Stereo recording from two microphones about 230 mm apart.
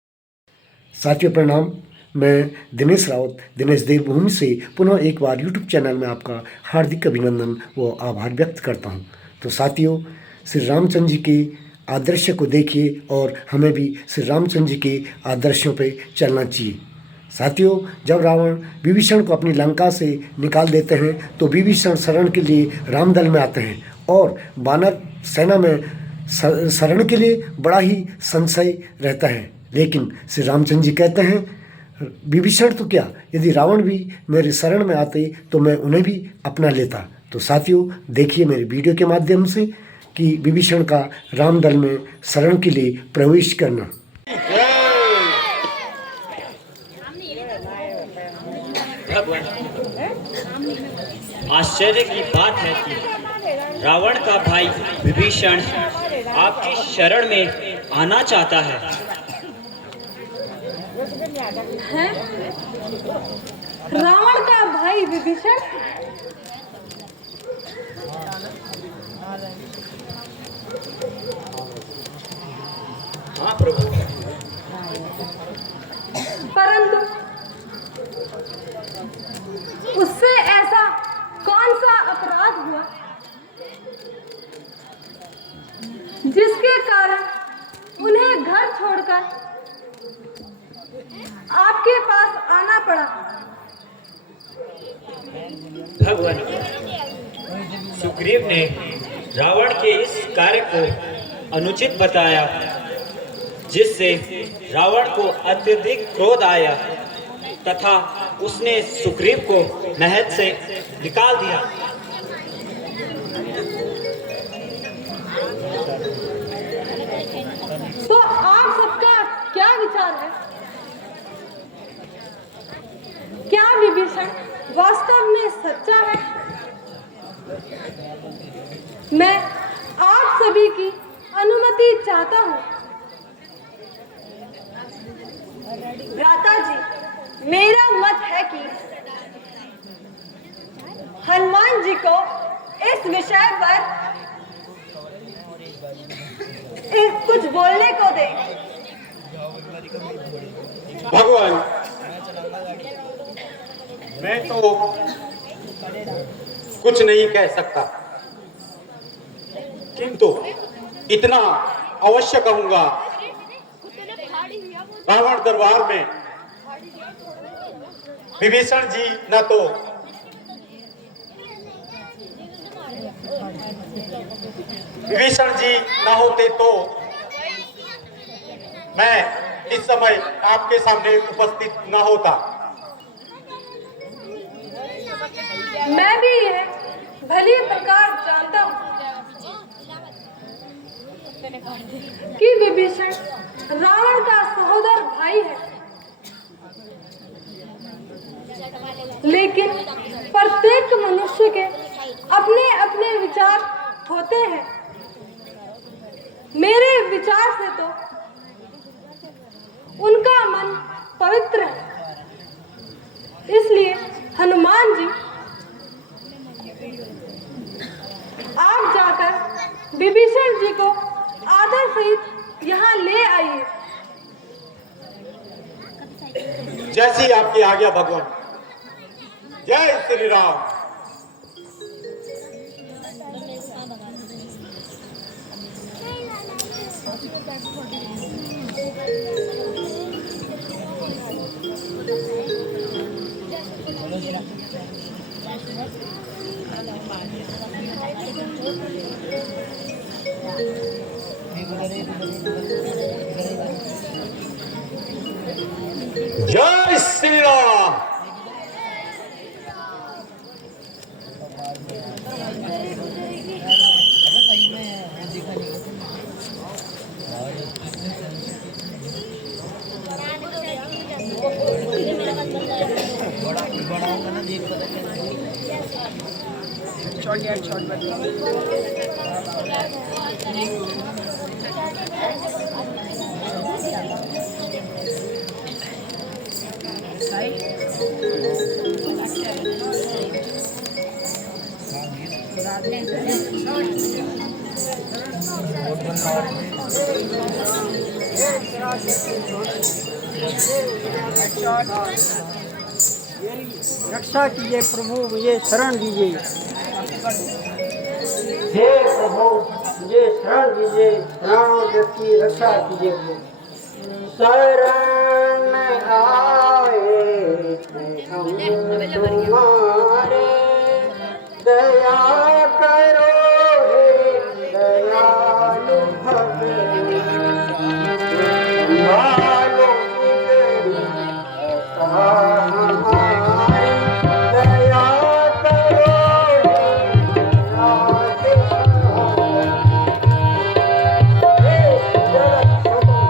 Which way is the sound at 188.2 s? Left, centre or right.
Right.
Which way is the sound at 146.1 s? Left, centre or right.
Left.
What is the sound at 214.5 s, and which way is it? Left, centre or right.
Speech, right.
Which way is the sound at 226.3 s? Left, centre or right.
Right.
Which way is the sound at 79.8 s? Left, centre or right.
Left.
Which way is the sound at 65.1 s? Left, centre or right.
Left.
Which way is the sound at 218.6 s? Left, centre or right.
Right.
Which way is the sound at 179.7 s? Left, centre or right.
Right.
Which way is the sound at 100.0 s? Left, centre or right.
Right.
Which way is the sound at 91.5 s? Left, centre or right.
Left.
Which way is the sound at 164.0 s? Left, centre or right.
Right.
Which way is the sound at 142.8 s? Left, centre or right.
Right.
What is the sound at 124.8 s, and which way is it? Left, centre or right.
A woman's voice, right.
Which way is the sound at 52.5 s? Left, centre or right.
Left.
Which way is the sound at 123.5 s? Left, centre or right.
Right.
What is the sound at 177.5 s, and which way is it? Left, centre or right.
Children playing, left.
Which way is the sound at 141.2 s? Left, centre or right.
Right.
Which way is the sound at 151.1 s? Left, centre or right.
Right.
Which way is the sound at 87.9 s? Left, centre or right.
Left.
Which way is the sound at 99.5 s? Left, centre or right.
Left.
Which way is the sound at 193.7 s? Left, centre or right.
Left.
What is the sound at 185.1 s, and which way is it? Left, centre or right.
Children playing, left.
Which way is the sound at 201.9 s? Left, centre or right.
Right.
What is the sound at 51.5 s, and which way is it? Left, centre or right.
Speech, right.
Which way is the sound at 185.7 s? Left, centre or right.
Right.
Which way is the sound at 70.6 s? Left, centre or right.
Right.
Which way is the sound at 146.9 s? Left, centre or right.
Right.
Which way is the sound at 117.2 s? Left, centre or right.
Right.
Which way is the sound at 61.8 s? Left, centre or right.
Right.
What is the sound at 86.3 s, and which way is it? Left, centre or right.
Cricket, left.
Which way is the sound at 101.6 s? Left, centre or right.
Right.